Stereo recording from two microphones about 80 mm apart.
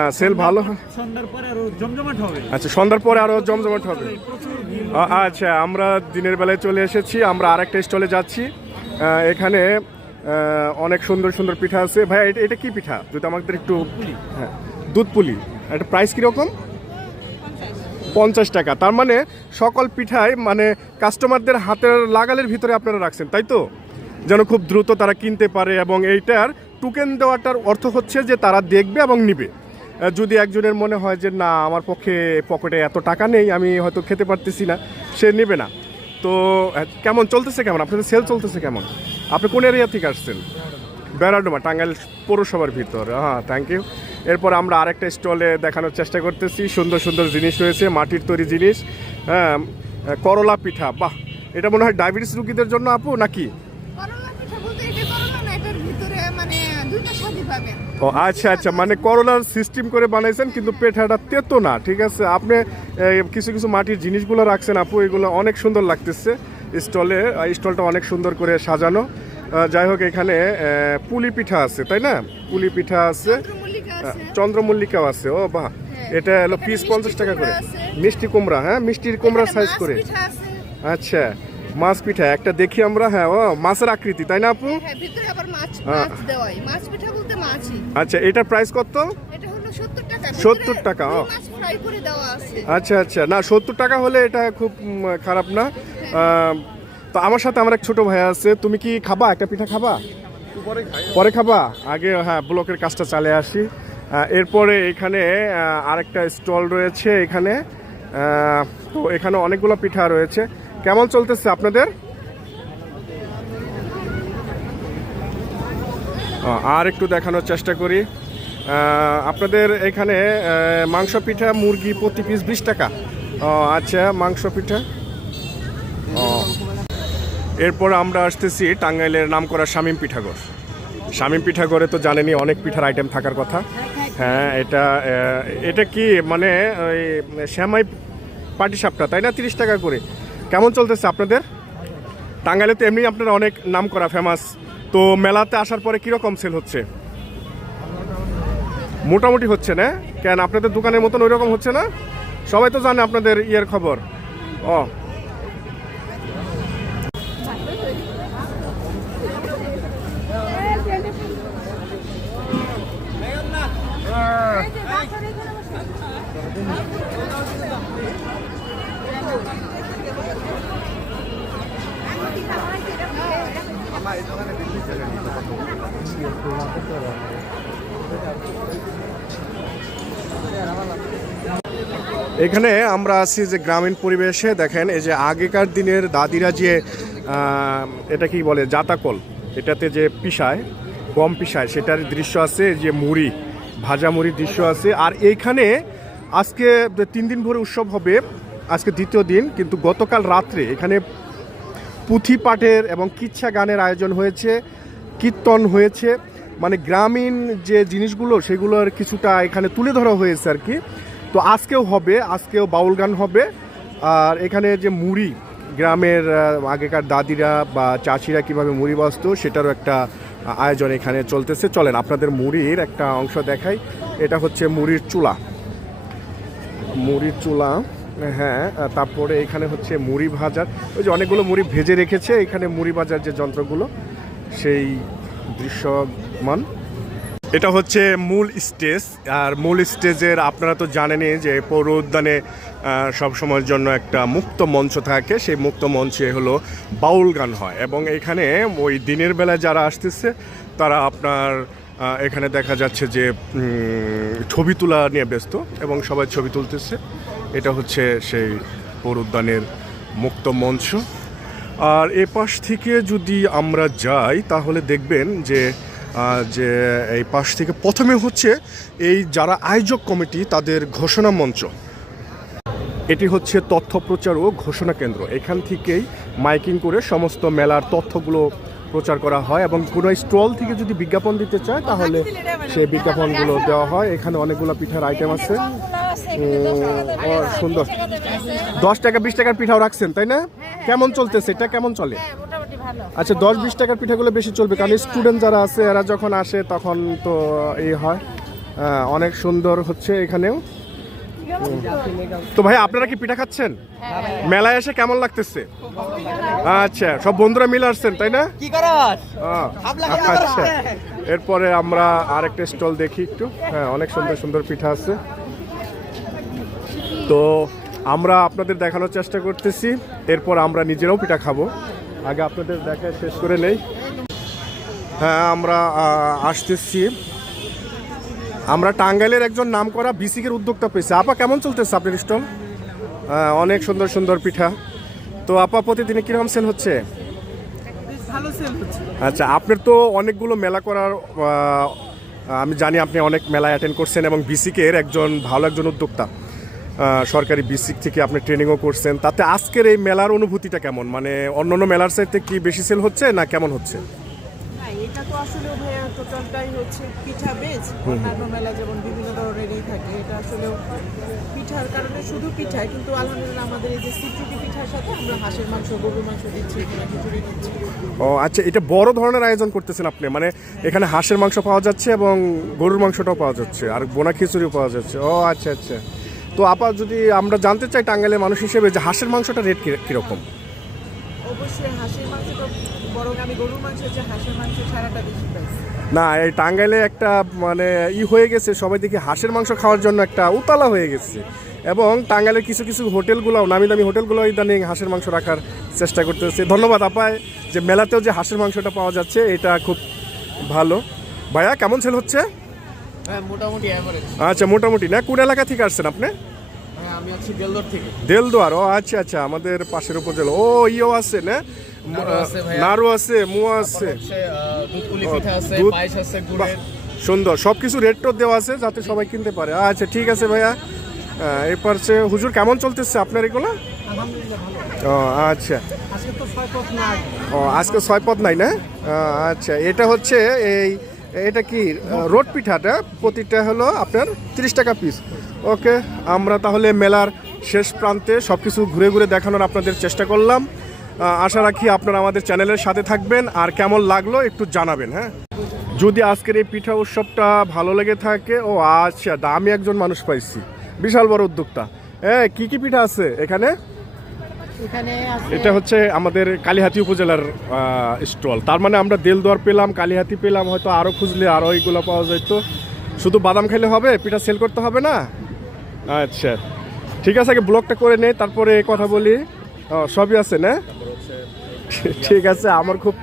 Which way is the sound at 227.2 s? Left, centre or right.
Left.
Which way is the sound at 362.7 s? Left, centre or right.
Left.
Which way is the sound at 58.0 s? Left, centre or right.
Centre.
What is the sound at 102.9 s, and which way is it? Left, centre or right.
Speech, centre.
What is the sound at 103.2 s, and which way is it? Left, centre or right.
Speech, left.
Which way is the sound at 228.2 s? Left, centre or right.
Left.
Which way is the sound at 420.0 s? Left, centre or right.
Left.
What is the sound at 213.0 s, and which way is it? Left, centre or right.
Speech, centre.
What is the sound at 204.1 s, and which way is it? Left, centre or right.
Speech, centre.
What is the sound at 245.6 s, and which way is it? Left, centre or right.
Speech, left.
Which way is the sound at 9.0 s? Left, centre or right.
Left.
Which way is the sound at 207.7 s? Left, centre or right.
Centre.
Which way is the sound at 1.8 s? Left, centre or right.
Left.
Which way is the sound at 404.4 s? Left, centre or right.
Centre.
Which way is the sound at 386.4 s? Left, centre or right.
Left.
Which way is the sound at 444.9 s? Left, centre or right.
Right.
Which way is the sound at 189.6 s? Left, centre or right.
Centre.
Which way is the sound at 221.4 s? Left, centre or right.
Left.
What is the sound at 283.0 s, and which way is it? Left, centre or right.
Speech, left.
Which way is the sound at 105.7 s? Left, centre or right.
Left.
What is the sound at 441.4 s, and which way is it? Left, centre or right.
A man's voice, centre.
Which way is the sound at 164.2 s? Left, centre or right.
Centre.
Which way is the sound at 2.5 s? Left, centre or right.
Centre.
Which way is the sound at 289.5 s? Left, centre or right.
Left.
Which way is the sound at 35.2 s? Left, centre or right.
Centre.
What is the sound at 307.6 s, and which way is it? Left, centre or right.
Speech, centre.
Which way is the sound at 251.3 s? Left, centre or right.
Centre.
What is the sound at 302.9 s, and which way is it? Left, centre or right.
Speech, centre.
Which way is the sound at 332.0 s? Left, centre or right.
Left.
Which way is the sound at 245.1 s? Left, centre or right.
Left.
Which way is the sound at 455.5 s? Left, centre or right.
Centre.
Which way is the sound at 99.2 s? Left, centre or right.
Left.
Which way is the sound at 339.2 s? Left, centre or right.
Left.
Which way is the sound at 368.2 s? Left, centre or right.
Left.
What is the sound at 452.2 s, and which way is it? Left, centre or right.
Speech, centre.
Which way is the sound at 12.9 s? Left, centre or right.
Centre.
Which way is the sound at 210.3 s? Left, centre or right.
Left.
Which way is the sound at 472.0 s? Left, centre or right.
Left.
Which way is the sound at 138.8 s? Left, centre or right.
Centre.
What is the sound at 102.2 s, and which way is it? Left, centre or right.
Speech, centre.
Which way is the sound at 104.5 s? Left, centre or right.
Centre.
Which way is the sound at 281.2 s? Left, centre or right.
Left.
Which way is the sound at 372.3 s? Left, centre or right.
Left.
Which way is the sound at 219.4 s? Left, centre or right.
Centre.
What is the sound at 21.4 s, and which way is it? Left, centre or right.
Speech, centre.